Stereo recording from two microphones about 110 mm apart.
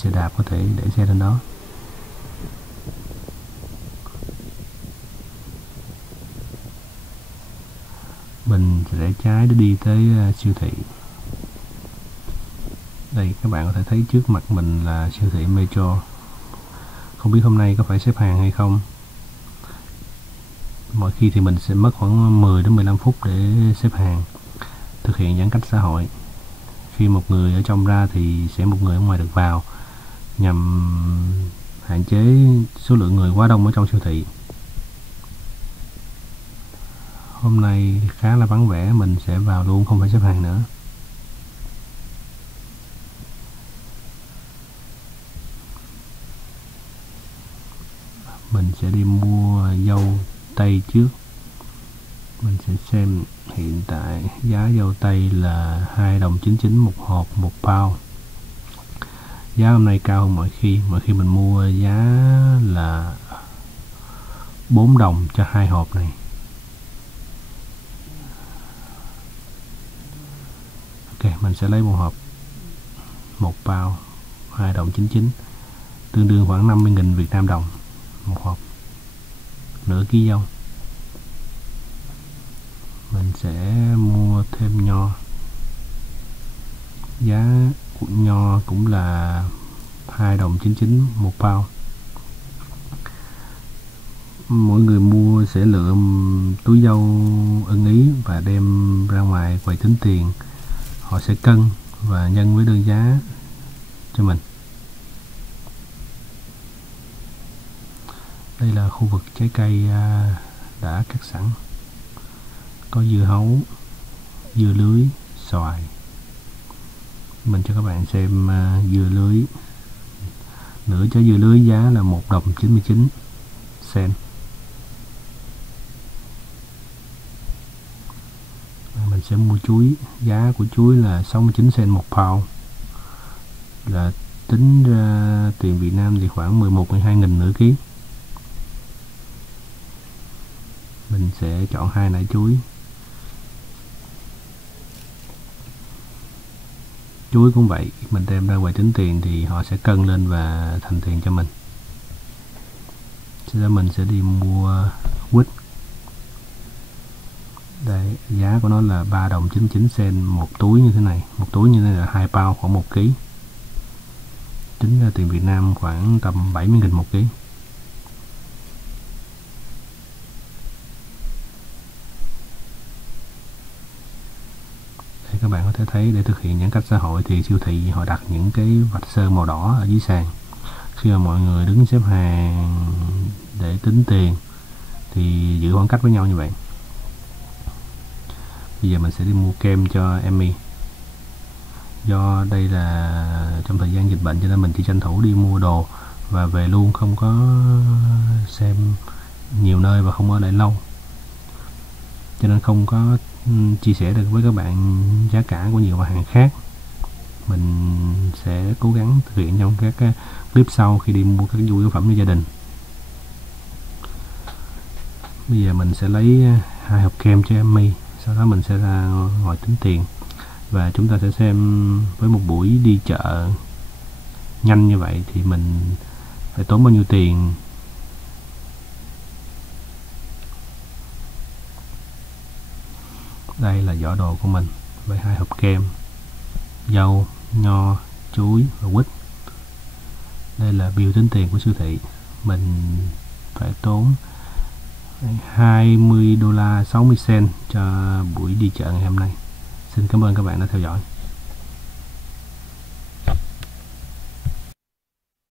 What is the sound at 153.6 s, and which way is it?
Speech, 10° right (ahead or behind).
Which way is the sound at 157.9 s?
10° right (ahead or behind).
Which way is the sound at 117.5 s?
10° right (ahead or behind).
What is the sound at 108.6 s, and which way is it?
Speech, 10° right (ahead or behind).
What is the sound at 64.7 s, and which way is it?
Speech, 10° right (ahead or behind).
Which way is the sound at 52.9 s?
5° right (ahead or behind).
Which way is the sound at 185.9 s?
5° right (ahead or behind).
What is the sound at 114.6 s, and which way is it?
Speech, 10° right (ahead or behind).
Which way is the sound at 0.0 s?
10° right (ahead or behind).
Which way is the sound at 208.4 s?
5° right (ahead or behind).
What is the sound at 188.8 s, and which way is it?
Speech, 5° right (ahead or behind).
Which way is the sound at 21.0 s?
5° right (ahead or behind).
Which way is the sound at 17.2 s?
10° right (ahead or behind).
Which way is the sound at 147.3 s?
10° right (ahead or behind).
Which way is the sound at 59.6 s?
5° right (ahead or behind).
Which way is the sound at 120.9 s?
5° right (ahead or behind).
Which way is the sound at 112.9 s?
5° right (ahead or behind).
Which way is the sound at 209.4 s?
10° right (ahead or behind).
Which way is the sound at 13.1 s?
10° right (ahead or behind).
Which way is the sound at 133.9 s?
10° right (ahead or behind).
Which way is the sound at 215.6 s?
10° right (ahead or behind).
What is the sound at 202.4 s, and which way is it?
Speech, 10° right (ahead or behind).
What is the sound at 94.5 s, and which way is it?
Speech, 10° right (ahead or behind).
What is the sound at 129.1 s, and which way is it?
Speech, 10° right (ahead or behind).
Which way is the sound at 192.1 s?
5° right (ahead or behind).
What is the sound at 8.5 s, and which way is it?
Speech, 10° right (ahead or behind).